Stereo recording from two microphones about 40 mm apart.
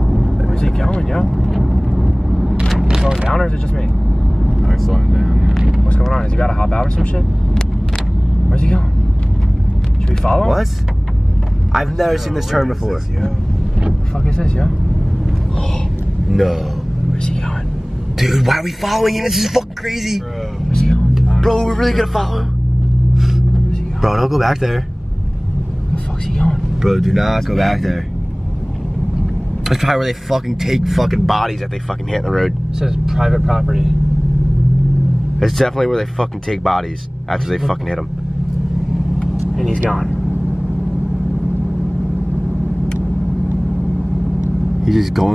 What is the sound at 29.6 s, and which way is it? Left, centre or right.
Speech, centre.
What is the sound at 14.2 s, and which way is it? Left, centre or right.
Speech, centre.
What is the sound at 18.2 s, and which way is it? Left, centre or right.
A man's voice, centre.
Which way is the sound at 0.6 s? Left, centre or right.
Centre.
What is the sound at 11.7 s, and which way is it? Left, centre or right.
A man's voice, centre.